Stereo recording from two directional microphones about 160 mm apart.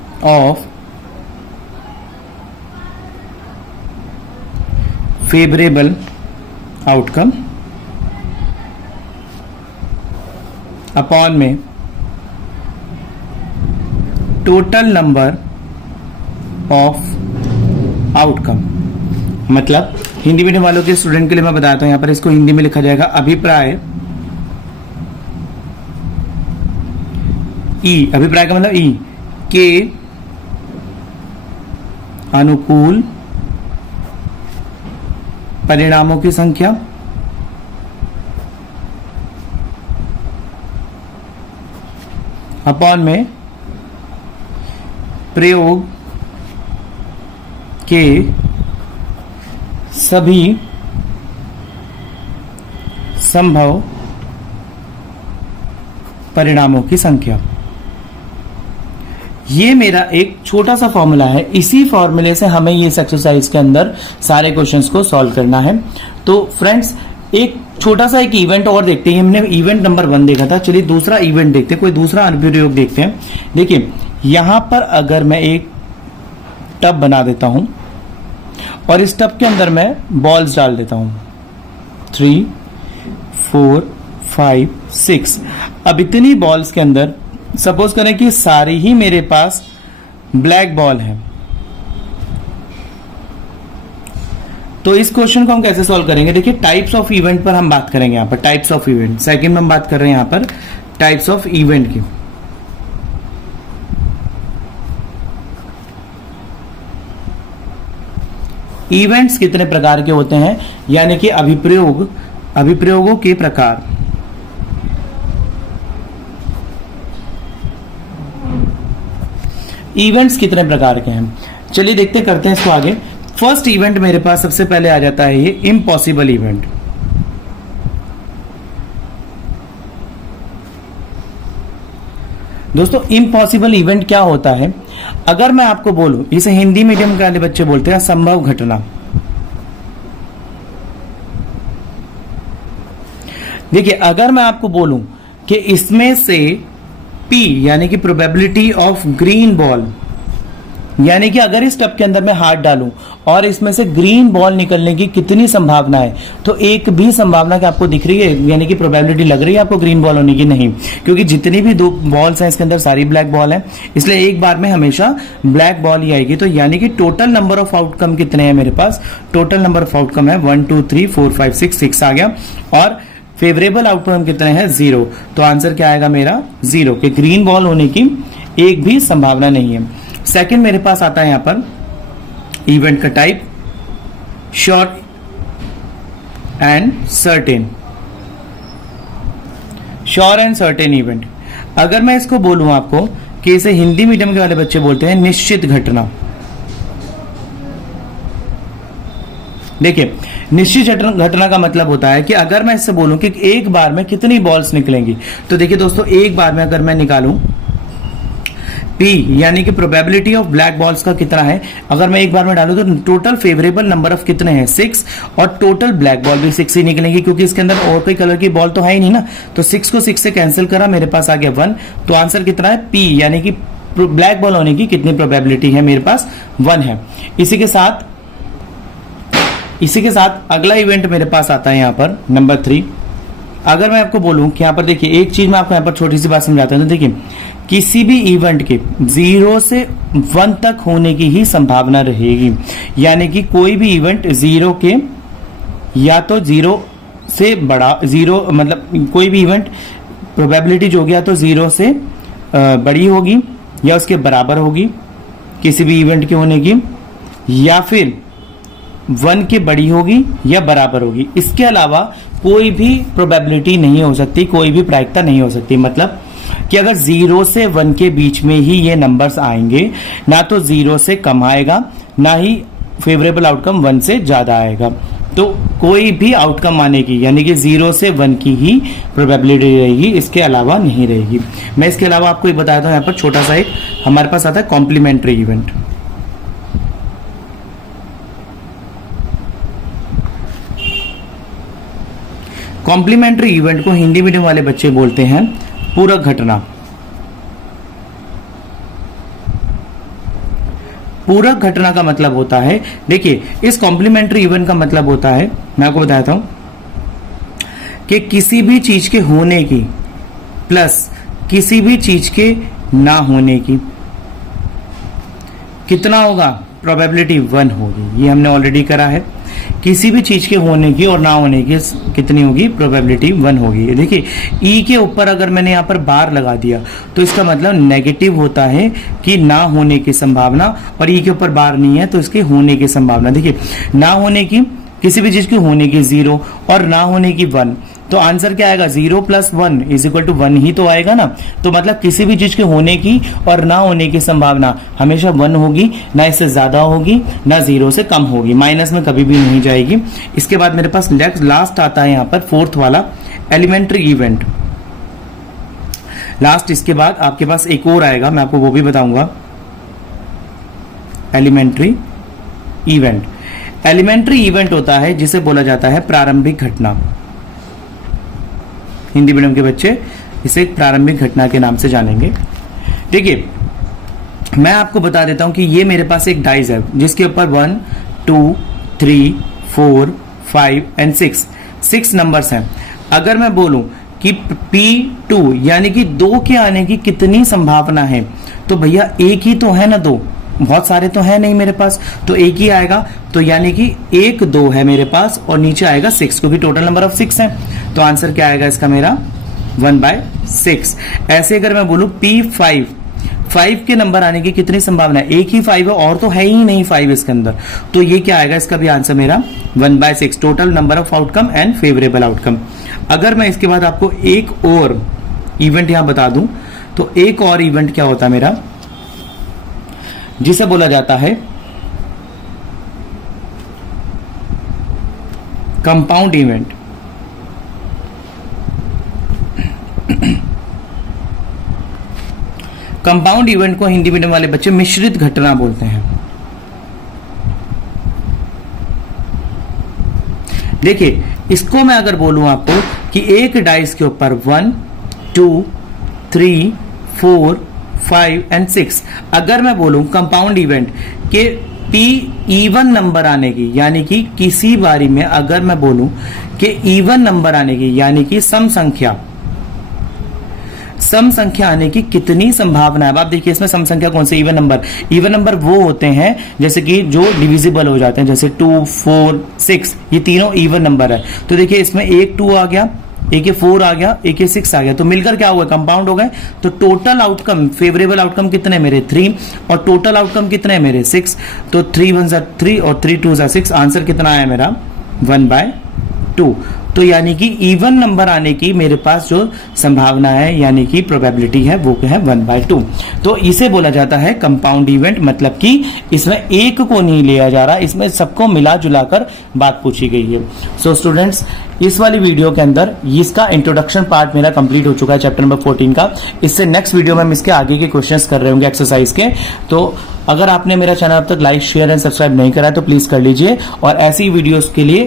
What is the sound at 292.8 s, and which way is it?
A man's voice, 60° left (ahead or behind).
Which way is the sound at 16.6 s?
70° left (ahead or behind).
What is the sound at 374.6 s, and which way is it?
Speech, 70° left (ahead or behind).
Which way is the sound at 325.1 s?
60° left (ahead or behind).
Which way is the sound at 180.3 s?
65° left (ahead or behind).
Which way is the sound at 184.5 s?
70° left (ahead or behind).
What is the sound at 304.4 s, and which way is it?
A man's voice, 65° left (ahead or behind).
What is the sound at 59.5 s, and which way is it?
Speech, 65° left (ahead or behind).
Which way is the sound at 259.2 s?
50° left (ahead or behind).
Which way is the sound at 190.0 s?
45° left (ahead or behind).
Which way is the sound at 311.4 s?
75° left (ahead or behind).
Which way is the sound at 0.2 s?
65° left (ahead or behind).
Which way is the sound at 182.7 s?
75° left (ahead or behind).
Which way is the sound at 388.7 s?
75° left (ahead or behind).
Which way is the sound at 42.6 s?
60° left (ahead or behind).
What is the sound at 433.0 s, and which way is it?
Speech, 60° left (ahead or behind).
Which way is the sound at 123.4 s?
55° left (ahead or behind).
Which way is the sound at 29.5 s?
80° left.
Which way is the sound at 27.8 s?
75° left (ahead or behind).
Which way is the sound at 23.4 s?
85° left.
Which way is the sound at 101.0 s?
80° left.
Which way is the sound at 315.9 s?
70° left (ahead or behind).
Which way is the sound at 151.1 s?
60° left (ahead or behind).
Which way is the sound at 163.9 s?
60° left (ahead or behind).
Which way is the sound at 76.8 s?
45° left (ahead or behind).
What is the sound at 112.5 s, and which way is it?
A man's voice, 70° left (ahead or behind).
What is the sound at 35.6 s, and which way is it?
A man's voice, 70° left (ahead or behind).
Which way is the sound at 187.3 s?
70° left (ahead or behind).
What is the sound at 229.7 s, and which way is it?
Speech, 40° left (ahead or behind).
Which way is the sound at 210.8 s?
65° left (ahead or behind).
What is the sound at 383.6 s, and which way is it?
Speech, 90° left.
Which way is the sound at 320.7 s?
45° left (ahead or behind).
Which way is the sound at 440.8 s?
65° left (ahead or behind).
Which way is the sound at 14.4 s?
70° left (ahead or behind).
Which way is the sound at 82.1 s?
35° left (ahead or behind).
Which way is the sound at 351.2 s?
75° left (ahead or behind).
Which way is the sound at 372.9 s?
55° left (ahead or behind).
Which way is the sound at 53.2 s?
60° left (ahead or behind).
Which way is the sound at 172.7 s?
60° left (ahead or behind).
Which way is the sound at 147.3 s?
90° left.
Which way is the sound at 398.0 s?
65° left (ahead or behind).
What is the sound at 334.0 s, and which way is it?
A woman's voice, 60° left (ahead or behind).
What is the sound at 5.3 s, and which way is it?
A man's voice, 70° left (ahead or behind).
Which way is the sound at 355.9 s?
70° left (ahead or behind).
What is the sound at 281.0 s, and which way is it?
A man's voice, 50° left (ahead or behind).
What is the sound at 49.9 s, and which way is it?
A woman's voice, 50° left (ahead or behind).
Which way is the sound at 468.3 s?
55° left (ahead or behind).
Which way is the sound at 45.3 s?
60° left (ahead or behind).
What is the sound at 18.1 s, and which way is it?
A man's voice, 65° left (ahead or behind).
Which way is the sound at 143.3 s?
60° left (ahead or behind).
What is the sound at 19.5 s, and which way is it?
A man's voice, 55° left (ahead or behind).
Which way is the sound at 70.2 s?
50° left (ahead or behind).